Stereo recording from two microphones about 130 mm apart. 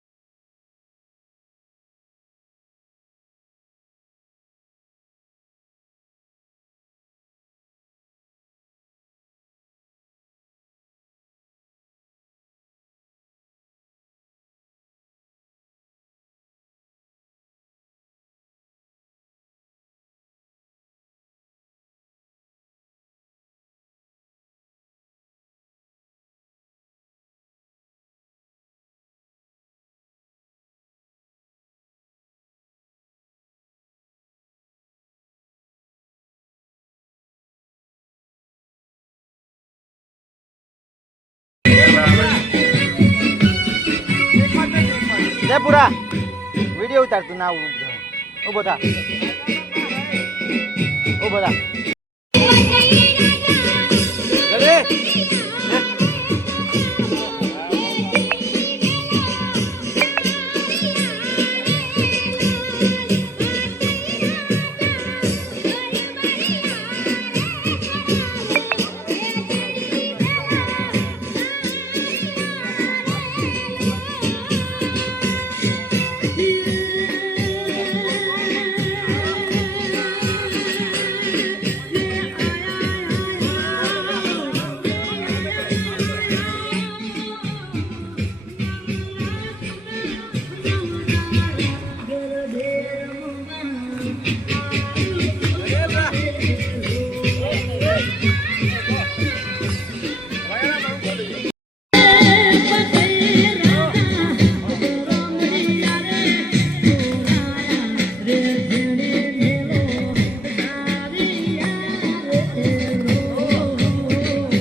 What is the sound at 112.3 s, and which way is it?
Music, 10° right (ahead or behind).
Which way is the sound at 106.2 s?
Centre (ahead or behind).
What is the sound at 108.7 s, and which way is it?
Music, 5° right (ahead or behind).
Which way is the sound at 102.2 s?
35° right (ahead or behind).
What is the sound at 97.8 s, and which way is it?
Music, centre (ahead or behind).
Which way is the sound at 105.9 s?
10° right (ahead or behind).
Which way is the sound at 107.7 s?
10° left (ahead or behind).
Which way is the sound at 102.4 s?
20° right (ahead or behind).